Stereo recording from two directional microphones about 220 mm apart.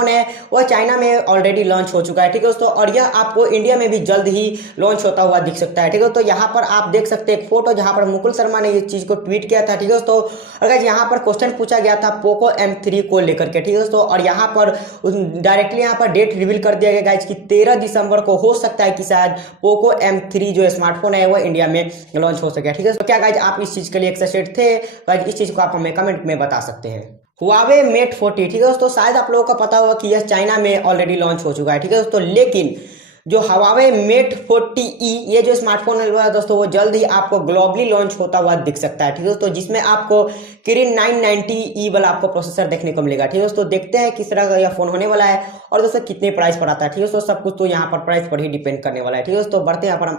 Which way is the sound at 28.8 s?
45° right (ahead or behind).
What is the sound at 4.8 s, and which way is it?
Speech, 45° right (ahead or behind).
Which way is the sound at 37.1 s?
45° right (ahead or behind).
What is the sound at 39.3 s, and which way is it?
Speech, 40° right (ahead or behind).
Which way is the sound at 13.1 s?
50° right (ahead or behind).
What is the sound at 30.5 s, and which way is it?
Speech, 45° right (ahead or behind).